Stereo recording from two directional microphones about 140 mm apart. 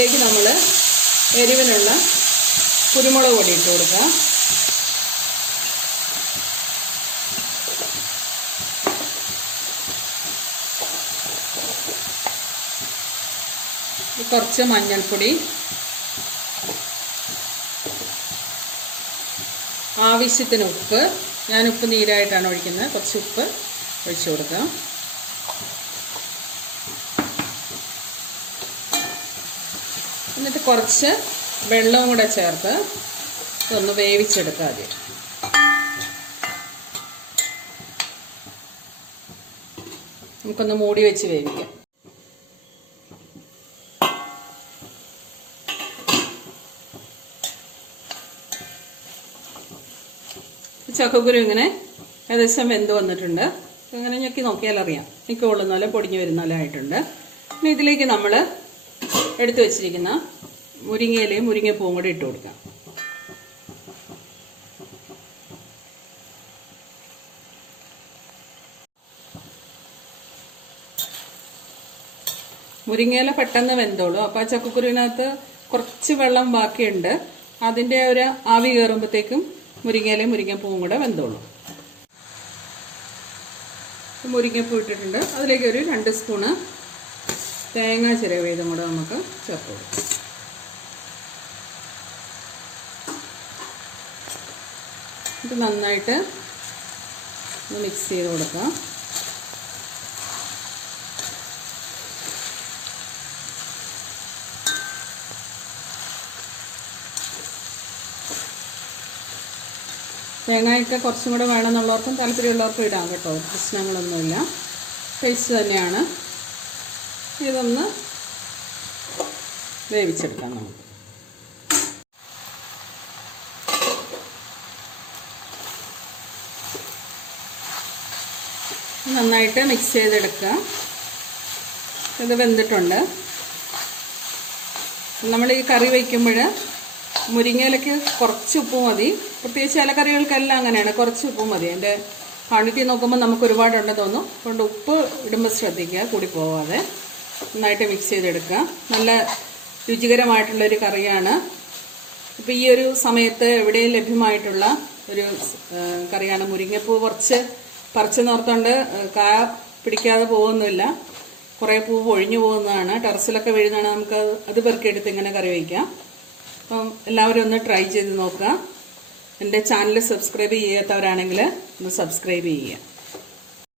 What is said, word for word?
ഇതിലേക്ക് നമ്മൾ എരിവിനുള്ള കുരുമുളക് പൊടി ഇട്ട് കൊടുക്കാം. കുറച്ച് മഞ്ഞൾപ്പൊടി, ആവശ്യത്തിന് ഉപ്പ്. ഞാൻ ഉപ്പ് നീരായിട്ടാണ് ഒഴിക്കുന്നത്. കുറച്ച് ഉപ്പ് ഒഴിച്ചു കൊടുക്കാം. എന്നിട്ട് കുറച്ച് വെള്ളവും കൂടെ ചേർത്ത് ഇതൊന്ന് വേവിച്ചെടുക്കാം ആദ്യം. നമുക്കൊന്ന് മൂടി വെച്ച് വേവിക്കാം. ചക്കക്കുരു ഇങ്ങനെ ഏകദേശം വെന്ത് വന്നിട്ടുണ്ട്. ഇങ്ങനെ ഞെക്കി നോക്കിയാൽ അറിയാം. ഞെക്കി കൊള്ളുന്ന പോലെ പൊടിഞ്ഞു വരുന്ന പോലെ ആയിട്ടുണ്ട്. പിന്നെ ഇതിലേക്ക് നമ്മൾ എടുത്തു വെച്ചിരിക്കുന്ന മുരിങ്ങയിലയും മുരിങ്ങപ്പൂവും കൂടി ഇട്ട് കൊടുക്കാം. മുരിങ്ങയില പെട്ടെന്ന് വെന്തോളൂ. അപ്പോൾ ആ ചക്കക്കുരുവിനകത്ത് കുറച്ച് വെള്ളം ബാക്കിയുണ്ട്. അതിൻ്റെ ഒരു ആവി കയറുമ്പോഴത്തേക്കും മുരിങ്ങയിലയും മുരിങ്ങപ്പൂവും കൂടെ വെന്തോളൂ. മുരിങ്ങപ്പൂ ഇട്ടിട്ടുണ്ട്. അതിലേക്ക് ഒരു രണ്ട് സ്പൂണ് തേങ്ങ ചിരവിയതും കൂടെ നമുക്ക് ചേർത്ത് കൊടുക്കാം. ഇത് നന്നായിട്ട് മിക്സ് ചെയ്ത് കൊടുക്കാം. തേങ്ങയൊക്കെ കുറച്ചും കൂടെ വേണമെന്നുള്ളവർക്കും താല്പര്യമുള്ളവർക്കും ഇടാം കേട്ടോ, പ്രശ്നങ്ങളൊന്നുമില്ല. ടേസ്റ്റ് തന്നെയാണ്. ഇതൊന്ന് വേവിച്ചെടുക്കാം നമുക്ക്. നന്നായിട്ട് മിക്സ് ചെയ്തെടുക്കുക. ഇത് വെന്തിട്ടുണ്ട്. നമ്മൾ ഈ കറി വയ്ക്കുമ്പോൾ മുരിങ്ങയിലക്ക് കുറച്ച് ഉപ്പ് മതി. പ്രത്യേകിച്ച് ചില കറികൾക്കെല്ലാം അങ്ങനെയാണ്, കുറച്ച് ഉപ്പ് മതി. അതിൻ്റെ ക്വാണ്ടിറ്റി നോക്കുമ്പോൾ നമുക്ക് ഒരുപാടുണ്ടെന്ന് തോന്നും. അതുകൊണ്ട് ഉപ്പ് ഇടുമ്പോൾ ശ്രദ്ധിക്കുക, കൂടി പോവാതെ നന്നായിട്ട് മിക്സ് ചെയ്തെടുക്കുക. നല്ല രുചികരമായിട്ടുള്ളൊരു കറിയാണ്. ഇപ്പോൾ ഈ ഒരു സമയത്ത് എവിടെയും ലഭ്യമായിട്ടുള്ള ഒരു കറിയാണ്. മുരിങ്ങപ്പൂ കുറച്ച് പറിച്ച് നോർത്തുകൊണ്ട് കായ പിടിക്കാതെ പോകുന്നില്ല. കുറേ പൂ പൊഴിഞ്ഞു പോകുന്നതാണ്. ടെറസിലൊക്കെ വീഴുന്നതാണ്. നമുക്ക് അത് പെറുക്കിയെടുത്ത് ഇങ്ങനെ കറി വയ്ക്കാം. അപ്പം എല്ലാവരും ഒന്ന് ട്രൈ ചെയ്ത് നോക്കുക. എൻ്റെ ചാനൽ സബ്സ്ക്രൈബ് ചെയ്യാത്തവരാണെങ്കിൽ ഒന്ന് സബ്സ്ക്രൈബ് ചെയ്യുക.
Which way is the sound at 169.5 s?
80° right.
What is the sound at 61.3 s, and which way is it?
Speech, 60° right (ahead or behind).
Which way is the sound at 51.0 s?
55° right (ahead or behind).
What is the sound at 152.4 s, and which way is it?
A woman's voice, 65° right (ahead or behind).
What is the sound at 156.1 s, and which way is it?
A woman's voice, 75° right (ahead or behind).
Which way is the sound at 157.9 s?
60° right (ahead or behind).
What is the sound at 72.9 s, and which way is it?
A woman's voice, 65° right (ahead or behind).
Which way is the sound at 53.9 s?
55° right (ahead or behind).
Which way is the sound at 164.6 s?
70° right (ahead or behind).